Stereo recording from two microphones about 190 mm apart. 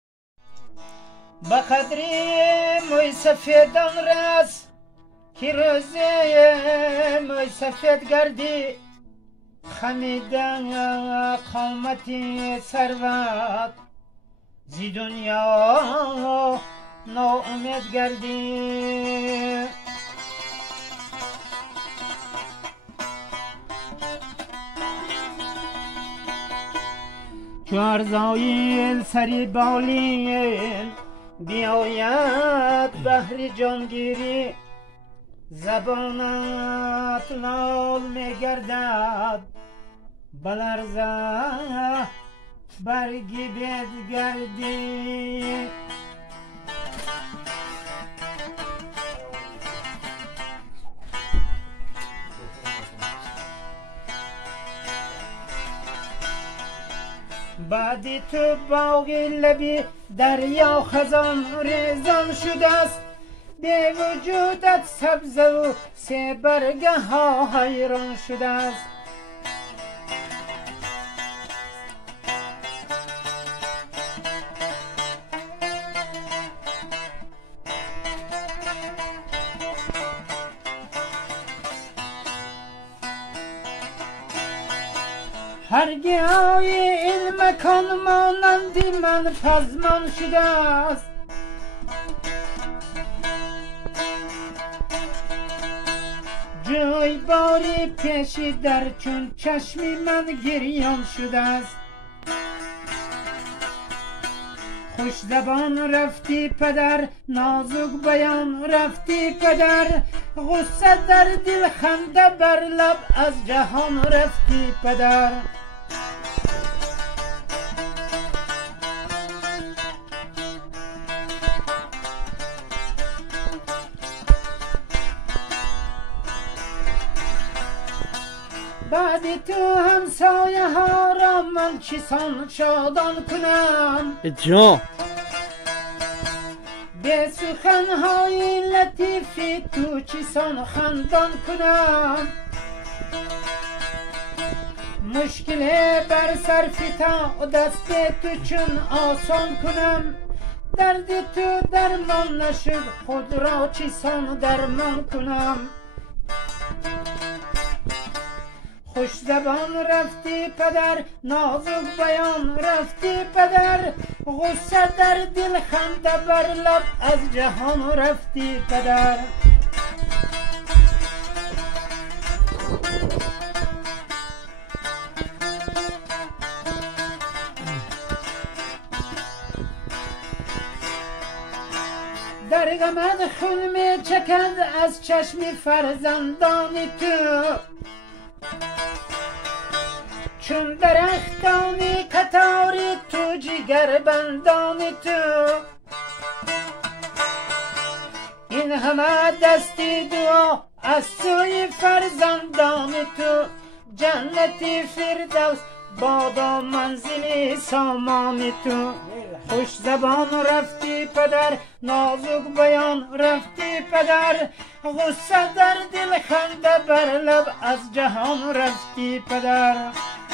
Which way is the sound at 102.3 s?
65° left (ahead or behind).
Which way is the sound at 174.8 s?
70° left (ahead or behind).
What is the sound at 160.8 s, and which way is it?
Speech, 45° left (ahead or behind).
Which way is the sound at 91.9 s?
50° left (ahead or behind).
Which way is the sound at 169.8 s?
75° left (ahead or behind).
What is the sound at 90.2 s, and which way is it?
Speech, 40° left (ahead or behind).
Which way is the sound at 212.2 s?
Centre (ahead or behind).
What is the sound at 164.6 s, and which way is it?
Music, 60° left (ahead or behind).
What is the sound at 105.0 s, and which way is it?
Music, 55° left (ahead or behind).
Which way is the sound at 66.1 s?
10° left (ahead or behind).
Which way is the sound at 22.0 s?
30° left (ahead or behind).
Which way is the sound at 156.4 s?
65° left (ahead or behind).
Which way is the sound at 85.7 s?
10° left (ahead or behind).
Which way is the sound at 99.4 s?
50° left (ahead or behind).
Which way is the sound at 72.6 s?
50° left (ahead or behind).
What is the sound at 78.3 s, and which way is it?
Music, 45° left (ahead or behind).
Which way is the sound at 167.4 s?
45° left (ahead or behind).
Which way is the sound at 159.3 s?
45° left (ahead or behind).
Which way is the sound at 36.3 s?
15° left (ahead or behind).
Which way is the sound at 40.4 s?
15° left (ahead or behind).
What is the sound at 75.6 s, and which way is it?
Music, 60° left (ahead or behind).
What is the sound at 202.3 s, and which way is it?
Speech, 5° left (ahead or behind).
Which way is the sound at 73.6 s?
55° left (ahead or behind).